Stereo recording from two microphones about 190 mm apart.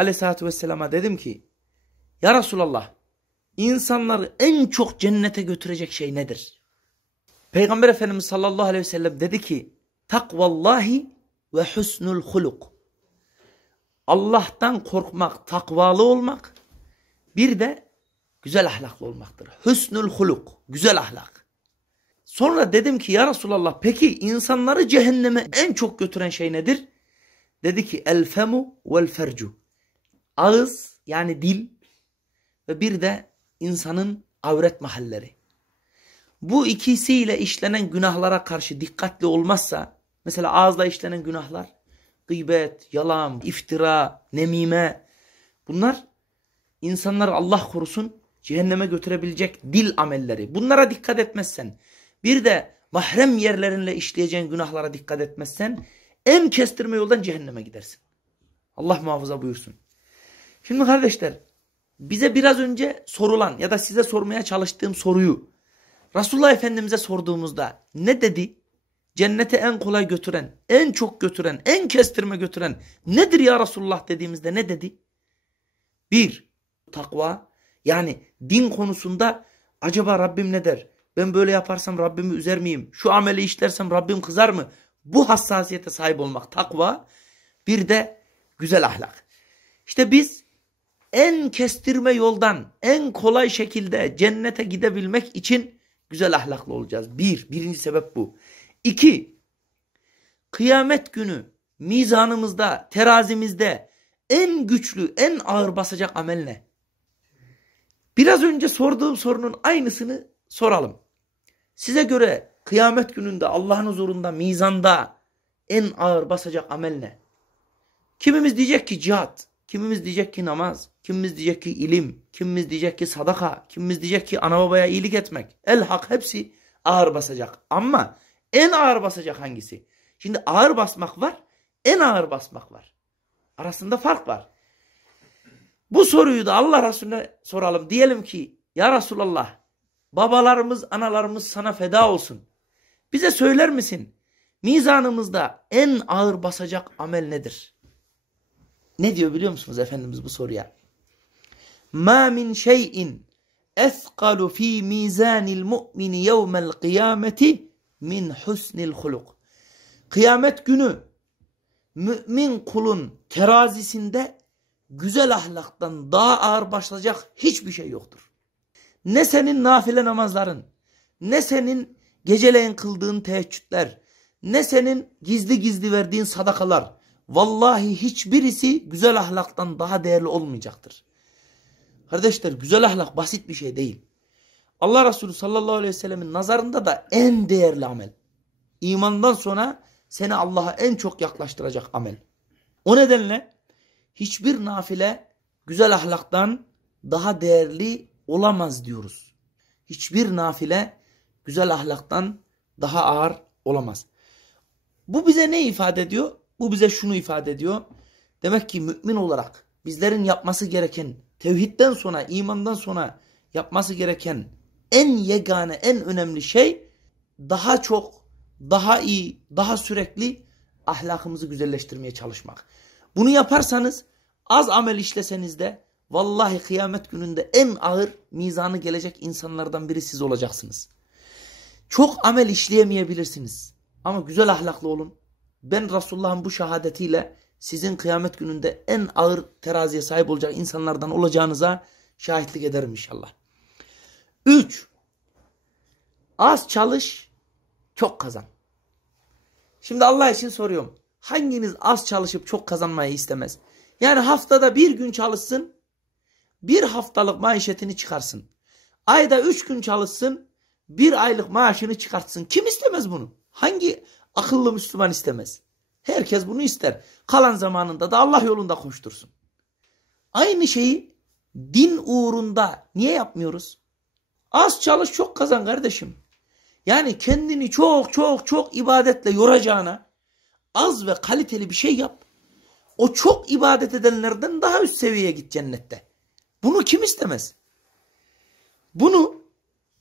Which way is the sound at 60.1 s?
10° right (ahead or behind).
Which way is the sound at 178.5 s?
20° right (ahead or behind).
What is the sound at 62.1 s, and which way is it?
Speech, 5° right (ahead or behind).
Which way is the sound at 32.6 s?
5° right (ahead or behind).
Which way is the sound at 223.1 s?
15° right (ahead or behind).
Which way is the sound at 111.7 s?
5° right (ahead or behind).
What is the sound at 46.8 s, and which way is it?
Speech, 5° right (ahead or behind).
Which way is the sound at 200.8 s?
15° right (ahead or behind).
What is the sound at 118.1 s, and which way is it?
Speech, 5° right (ahead or behind).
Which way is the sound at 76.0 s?
10° right (ahead or behind).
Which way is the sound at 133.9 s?
10° right (ahead or behind).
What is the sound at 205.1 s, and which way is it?
Speech, 25° right (ahead or behind).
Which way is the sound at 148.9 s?
25° right (ahead or behind).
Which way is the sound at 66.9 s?
Centre (ahead or behind).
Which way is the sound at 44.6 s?
10° right (ahead or behind).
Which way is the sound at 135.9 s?
5° right (ahead or behind).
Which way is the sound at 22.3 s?
5° right (ahead or behind).